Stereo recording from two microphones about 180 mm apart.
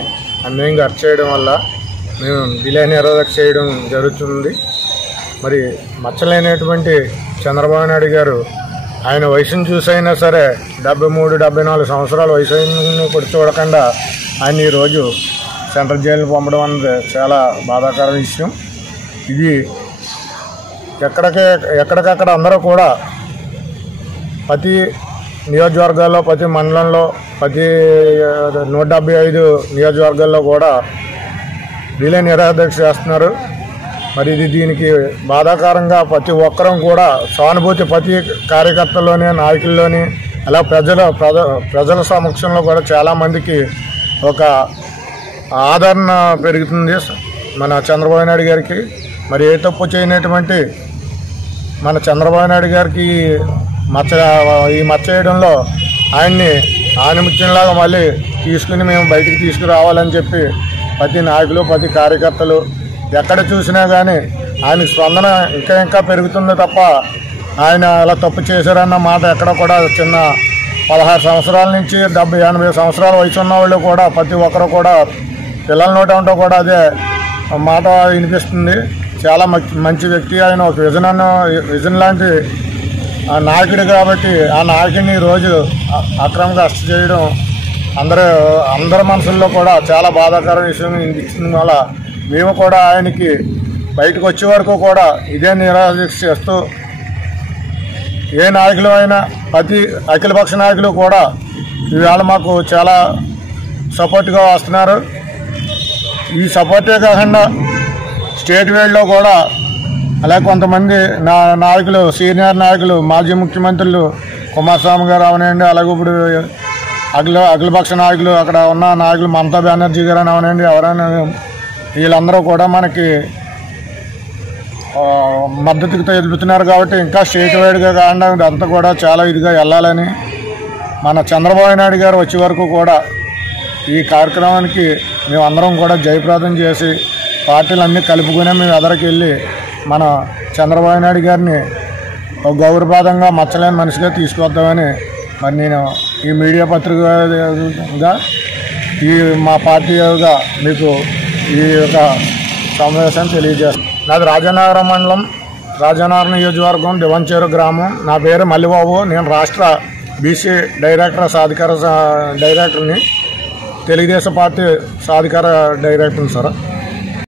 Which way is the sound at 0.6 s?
5° left (ahead or behind).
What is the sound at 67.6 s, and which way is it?
A man's voice, 15° left (ahead or behind).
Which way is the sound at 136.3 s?
5° left (ahead or behind).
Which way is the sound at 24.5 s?
15° left (ahead or behind).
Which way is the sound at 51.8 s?
10° left (ahead or behind).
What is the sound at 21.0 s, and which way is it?
Speech, 15° left (ahead or behind).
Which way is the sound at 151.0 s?
80° left.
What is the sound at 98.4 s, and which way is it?
A man's voice, 10° left (ahead or behind).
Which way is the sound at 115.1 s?
5° left (ahead or behind).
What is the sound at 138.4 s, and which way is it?
A man's voice, 10° left (ahead or behind).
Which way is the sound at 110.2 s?
Centre (ahead or behind).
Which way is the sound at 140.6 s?
10° left (ahead or behind).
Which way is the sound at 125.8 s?
5° left (ahead or behind).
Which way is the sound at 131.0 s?
5° left (ahead or behind).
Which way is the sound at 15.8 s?
15° left (ahead or behind).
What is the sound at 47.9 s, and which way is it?
A man's voice, 10° left (ahead or behind).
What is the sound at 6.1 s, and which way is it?
Speech, 10° left (ahead or behind).